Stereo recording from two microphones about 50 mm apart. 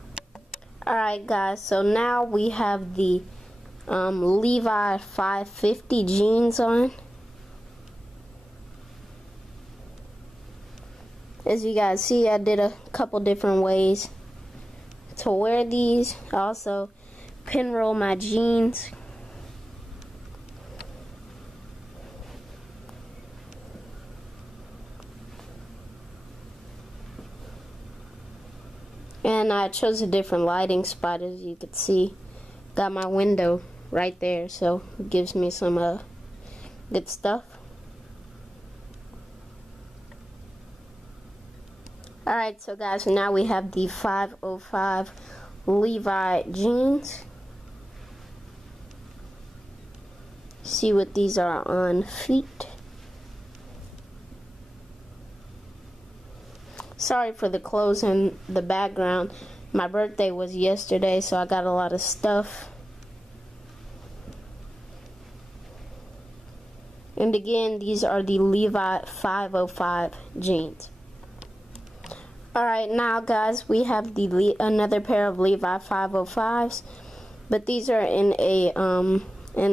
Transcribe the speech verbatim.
Alright guys, so now we have the um, Levi five fifty jeans on. As you guys see, I did a couple different ways to wear these. I also pin roll my jeans. And I chose a different lighting spot, as you can see. Got my window right there, so it gives me some uh, good stuff. Alright, so guys, so now we have the five oh five Levi jeans. See what these are on feet. Sorry for the clothes in the background. My birthday was yesterday, so I got a lot of stuff. And again, these are the Levi five oh five jeans. Alright, now guys, we have the Le another pair of Levi five oh fives, but these are in a um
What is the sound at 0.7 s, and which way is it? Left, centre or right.
A woman's voice, centre.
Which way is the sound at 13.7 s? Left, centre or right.
Left.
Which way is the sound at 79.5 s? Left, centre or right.
Left.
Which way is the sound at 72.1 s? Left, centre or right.
Left.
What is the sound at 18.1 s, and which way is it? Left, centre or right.
Speech, left.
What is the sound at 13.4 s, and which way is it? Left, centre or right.
A woman's voice, centre.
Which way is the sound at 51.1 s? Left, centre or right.
Centre.